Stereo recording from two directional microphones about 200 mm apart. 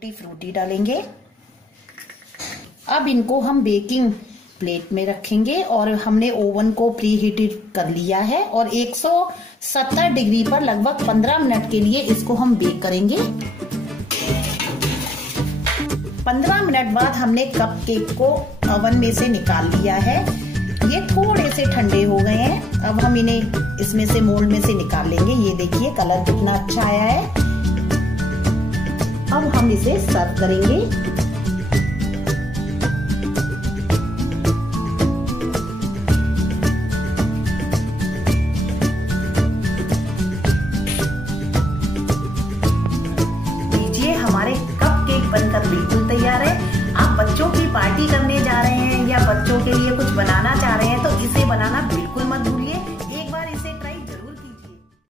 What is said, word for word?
Tutti frutti डालेंगे। अब इनको हम बेकिंग प्लेट में रखेंगे और हमने ओवन को प्री हीटेड कर लिया है और एक सौ सत्तर डिग्री पर लगभग पंद्रह मिनट के लिए इसको हम बेक करेंगे। पंद्रह मिनट बाद हमने कप केक को ओवन में से निकाल लिया है। ये थोड़े से ठंडे हो गए हैं। अब हम इन्हें इसमें से मोल्ड में से निकाल लेंगे। ये देखिए कलर कितना अच्छा आया है। अब हम इसे सर्व करेंगे। हमारे कप केक बनकर बिल्कुल तैयार है। आप बच्चों की पार्टी करने जा रहे हैं या बच्चों के लिए कुछ बनाना चाह रहे हैं तो इसे बनाना बिल्कुल मत भूलिए।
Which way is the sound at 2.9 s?
35° left (ahead or behind).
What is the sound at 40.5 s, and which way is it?
Music, centre (ahead or behind).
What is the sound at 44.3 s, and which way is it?
Music, centre (ahead or behind).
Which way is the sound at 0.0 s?
45° left (ahead or behind).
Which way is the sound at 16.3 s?
40° left (ahead or behind).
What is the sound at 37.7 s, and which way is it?
Music, centre (ahead or behind).